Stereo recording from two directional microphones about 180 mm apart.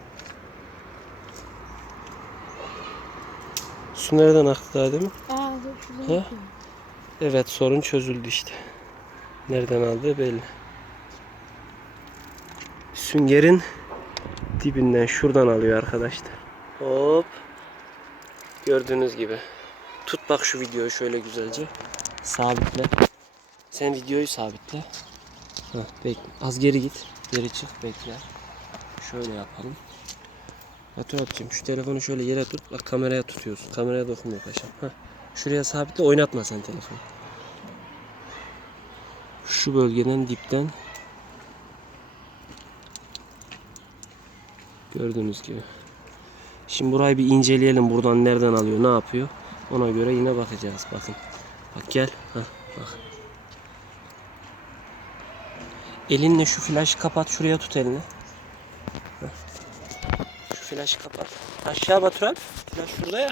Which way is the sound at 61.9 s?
15° right (ahead or behind).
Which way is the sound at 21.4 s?
30° right (ahead or behind).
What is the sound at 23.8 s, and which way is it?
Speech, 30° right (ahead or behind).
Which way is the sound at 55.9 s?
30° right (ahead or behind).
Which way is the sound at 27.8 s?
20° right (ahead or behind).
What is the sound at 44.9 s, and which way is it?
Speech, 30° right (ahead or behind).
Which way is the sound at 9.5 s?
5° left (ahead or behind).